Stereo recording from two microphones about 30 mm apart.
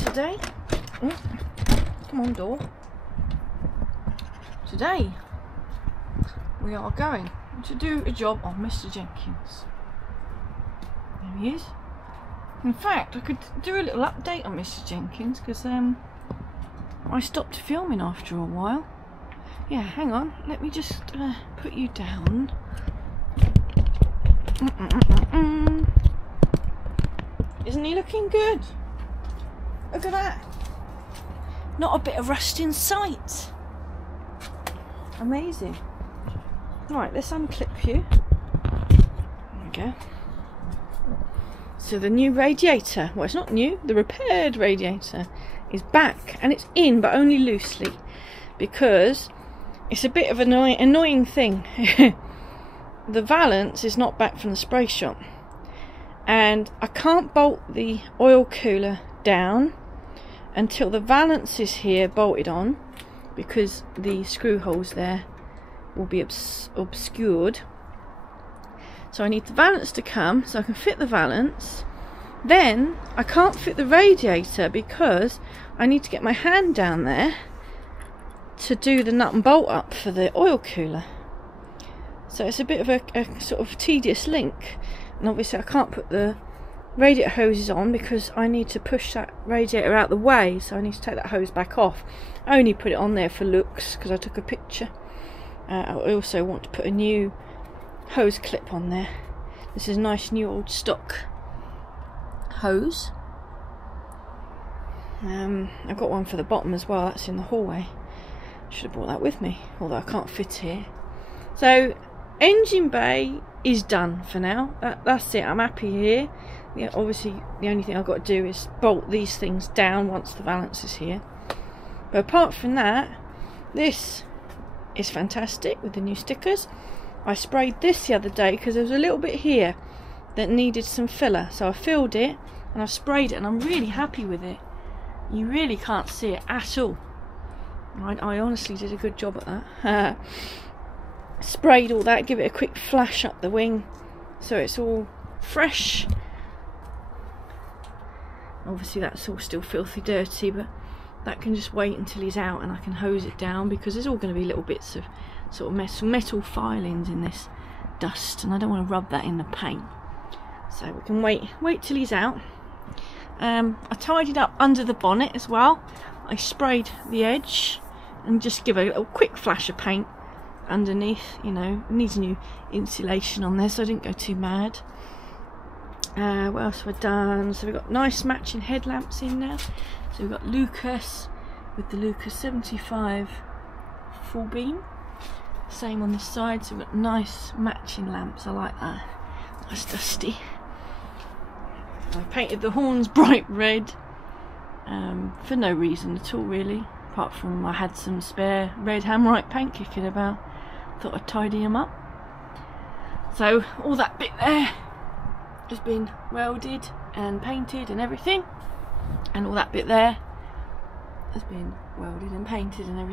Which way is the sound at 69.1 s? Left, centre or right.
Left.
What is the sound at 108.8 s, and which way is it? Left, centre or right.
Speech, left.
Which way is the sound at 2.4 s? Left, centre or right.
Left.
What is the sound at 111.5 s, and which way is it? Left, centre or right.
Speech, left.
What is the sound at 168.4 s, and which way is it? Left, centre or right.
Speech, left.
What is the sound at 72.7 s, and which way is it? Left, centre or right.
Speech, centre.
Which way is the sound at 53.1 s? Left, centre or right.
Left.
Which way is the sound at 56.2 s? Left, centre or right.
Left.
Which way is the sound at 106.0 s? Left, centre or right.
Left.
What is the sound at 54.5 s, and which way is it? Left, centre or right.
Speech, left.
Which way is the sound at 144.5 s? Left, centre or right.
Left.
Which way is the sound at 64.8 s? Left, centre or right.
Left.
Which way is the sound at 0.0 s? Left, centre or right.
Left.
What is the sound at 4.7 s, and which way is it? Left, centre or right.
Speech, centre.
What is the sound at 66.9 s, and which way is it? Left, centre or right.
Speech, left.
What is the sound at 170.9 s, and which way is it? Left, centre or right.
Speech, centre.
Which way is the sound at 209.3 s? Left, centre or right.
Centre.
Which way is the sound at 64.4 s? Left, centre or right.
Centre.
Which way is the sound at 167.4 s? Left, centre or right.
Centre.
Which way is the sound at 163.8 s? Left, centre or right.
Left.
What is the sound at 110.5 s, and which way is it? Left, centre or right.
Speech, centre.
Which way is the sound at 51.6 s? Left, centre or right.
Left.